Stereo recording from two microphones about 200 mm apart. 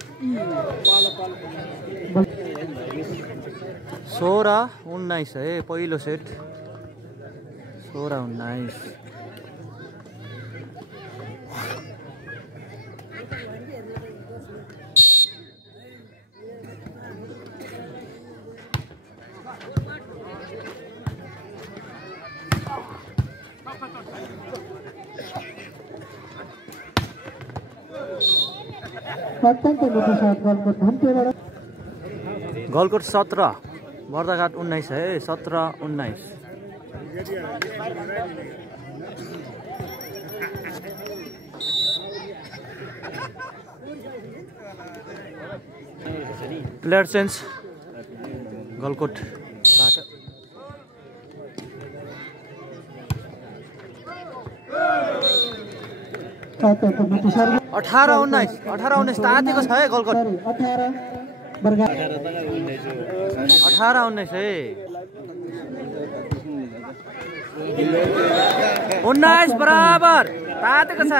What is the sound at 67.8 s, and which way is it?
A man's voice, 55° right (ahead or behind).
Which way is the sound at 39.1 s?
55° left (ahead or behind).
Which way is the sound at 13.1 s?
50° left (ahead or behind).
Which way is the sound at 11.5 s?
35° left (ahead or behind).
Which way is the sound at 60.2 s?
20° left (ahead or behind).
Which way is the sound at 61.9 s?
45° right (ahead or behind).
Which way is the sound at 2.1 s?
15° left (ahead or behind).